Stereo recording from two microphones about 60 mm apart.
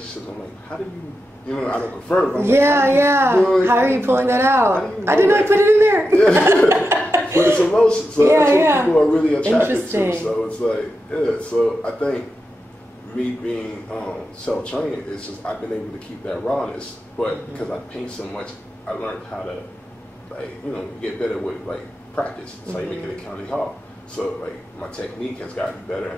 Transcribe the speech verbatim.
So I'm like, how do you, you know, I don't prefer it. But I'm yeah, like, yeah. You know, like, how are you pulling that out? I didn't know I put it in there. Yeah. But it's emotion, so yeah, that's what yeah. people are really attracted to. So it's like, yeah. So I think me being um, self-trained, it's just I've been able to keep that rawness. But mm-hmm. because I paint so much, I learned how to, like, you know, get better with like practice. It's mm-hmm. like making a county hall. So like my technique has gotten better,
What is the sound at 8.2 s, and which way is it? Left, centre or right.
A man's voice, right.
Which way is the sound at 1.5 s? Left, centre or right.
Centre.